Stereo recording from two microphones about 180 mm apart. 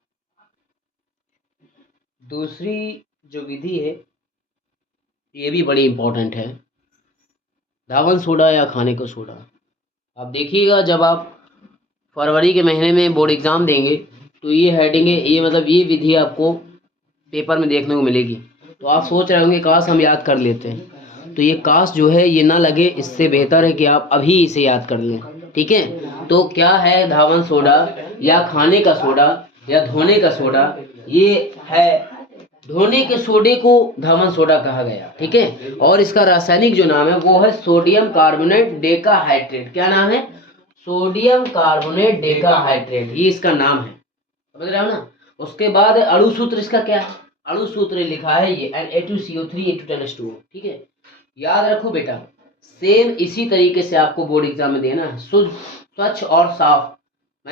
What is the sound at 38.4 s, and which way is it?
Speech, 50° left (ahead or behind).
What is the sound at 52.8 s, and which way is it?
Speech, 60° left (ahead or behind).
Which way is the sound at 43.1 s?
45° left (ahead or behind).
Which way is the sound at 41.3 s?
15° left (ahead or behind).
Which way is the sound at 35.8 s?
55° left (ahead or behind).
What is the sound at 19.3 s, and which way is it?
Speech, 50° left (ahead or behind).